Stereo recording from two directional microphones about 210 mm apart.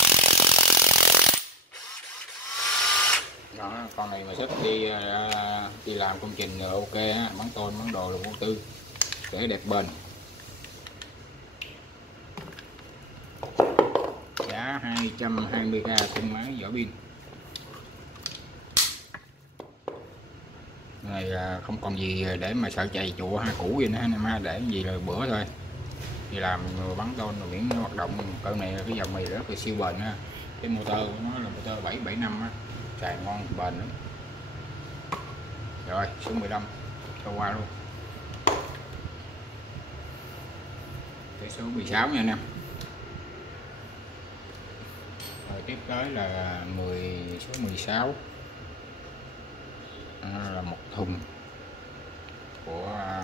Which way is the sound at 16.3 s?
25° right (ahead or behind).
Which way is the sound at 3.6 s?
15° left (ahead or behind).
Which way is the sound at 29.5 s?
15° left (ahead or behind).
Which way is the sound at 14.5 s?
5° right (ahead or behind).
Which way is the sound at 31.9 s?
15° right (ahead or behind).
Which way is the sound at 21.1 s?
Centre (ahead or behind).